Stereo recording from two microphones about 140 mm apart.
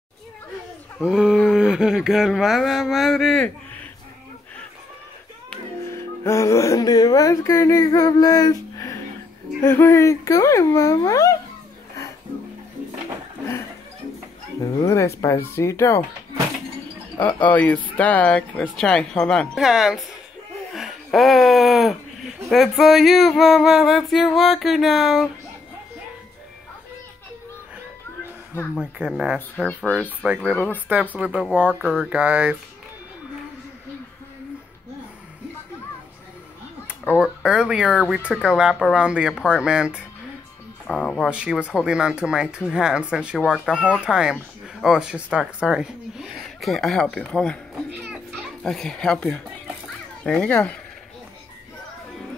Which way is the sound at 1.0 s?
5° right (ahead or behind).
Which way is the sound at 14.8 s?
20° left (ahead or behind).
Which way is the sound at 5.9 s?
20° left (ahead or behind).